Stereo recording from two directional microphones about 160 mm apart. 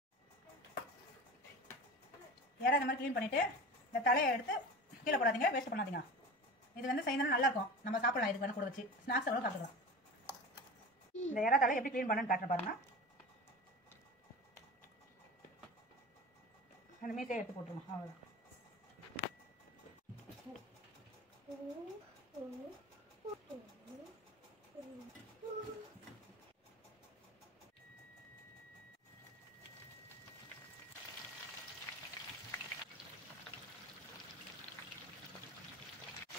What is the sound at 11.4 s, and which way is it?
A woman's voice, 55° left (ahead or behind).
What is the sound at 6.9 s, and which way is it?
A woman's voice, 60° left (ahead or behind).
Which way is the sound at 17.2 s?
55° left (ahead or behind).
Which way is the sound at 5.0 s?
60° left (ahead or behind).